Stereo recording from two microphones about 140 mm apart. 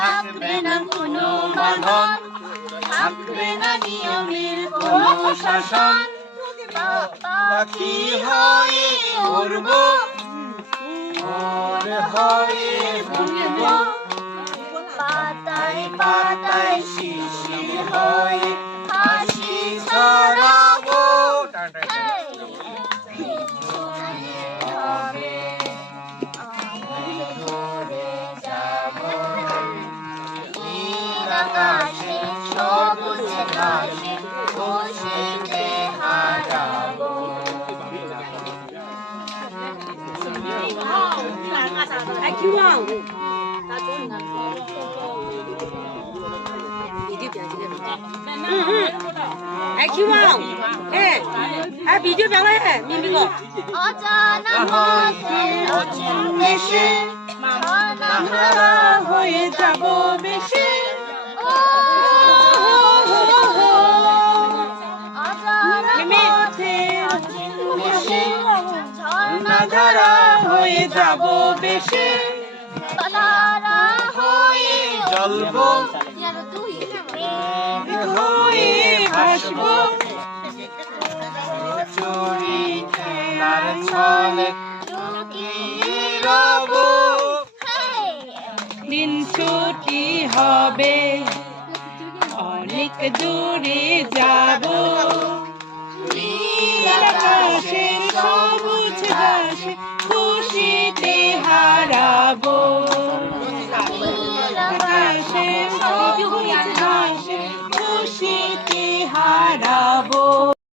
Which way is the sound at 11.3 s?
15° right (ahead or behind).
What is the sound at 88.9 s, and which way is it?
Music, 75° right (ahead or behind).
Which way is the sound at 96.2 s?
65° right (ahead or behind).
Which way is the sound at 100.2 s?
85° right.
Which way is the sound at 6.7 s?
15° right (ahead or behind).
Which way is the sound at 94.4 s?
80° right.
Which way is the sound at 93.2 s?
75° right (ahead or behind).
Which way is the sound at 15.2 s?
15° right (ahead or behind).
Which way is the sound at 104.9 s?
90° right.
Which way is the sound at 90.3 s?
70° right (ahead or behind).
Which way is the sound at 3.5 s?
5° right (ahead or behind).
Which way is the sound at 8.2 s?
10° right (ahead or behind).